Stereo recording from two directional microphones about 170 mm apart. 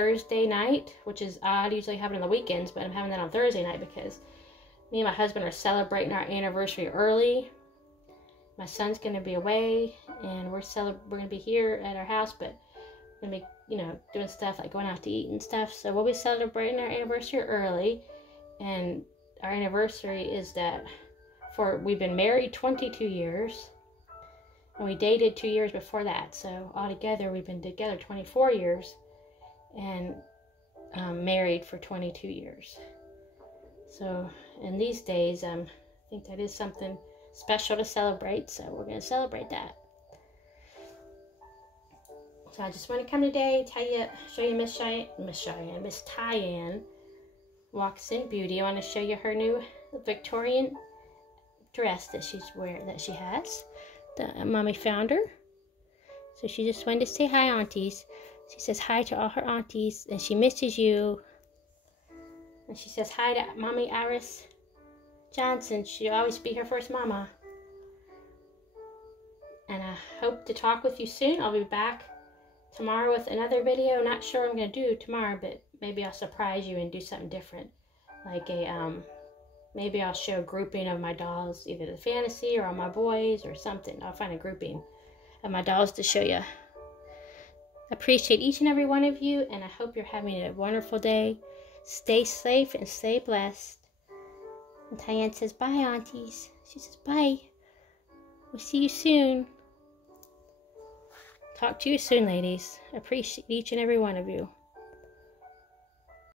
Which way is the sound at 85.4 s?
45° left (ahead or behind).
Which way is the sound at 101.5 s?
50° left (ahead or behind).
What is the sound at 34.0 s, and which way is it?
Speech, 40° left (ahead or behind).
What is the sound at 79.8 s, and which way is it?
Speech, 35° left (ahead or behind).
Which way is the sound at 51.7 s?
35° left (ahead or behind).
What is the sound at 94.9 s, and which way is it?
Speech, 45° left (ahead or behind).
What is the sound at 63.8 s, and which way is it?
Speech, 40° left (ahead or behind).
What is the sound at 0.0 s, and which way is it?
Speech, 35° left (ahead or behind).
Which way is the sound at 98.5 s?
35° left (ahead or behind).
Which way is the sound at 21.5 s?
35° left (ahead or behind).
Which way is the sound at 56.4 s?
35° left (ahead or behind).